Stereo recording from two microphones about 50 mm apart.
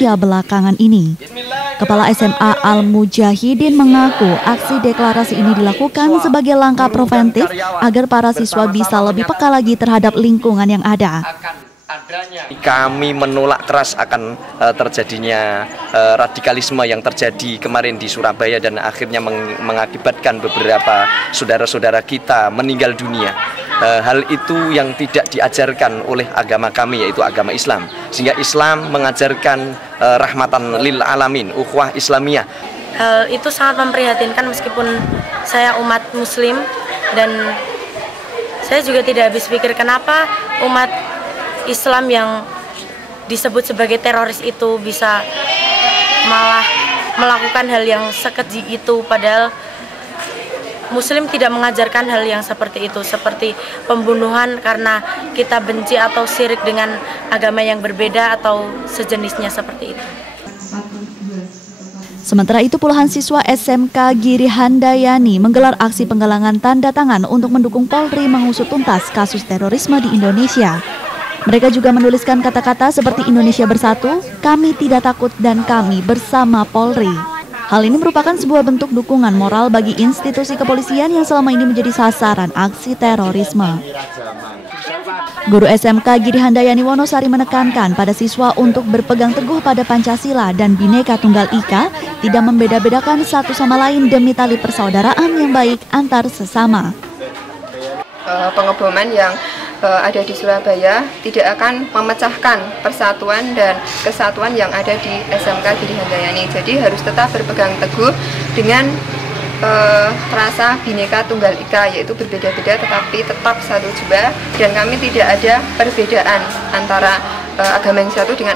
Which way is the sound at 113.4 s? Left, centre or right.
Centre.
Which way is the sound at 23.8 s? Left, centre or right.
Centre.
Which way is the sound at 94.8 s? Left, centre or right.
Centre.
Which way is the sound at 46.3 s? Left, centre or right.
Centre.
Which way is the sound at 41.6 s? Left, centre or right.
Centre.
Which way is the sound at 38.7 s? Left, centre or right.
Centre.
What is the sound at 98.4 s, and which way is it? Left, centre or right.
Speech, centre.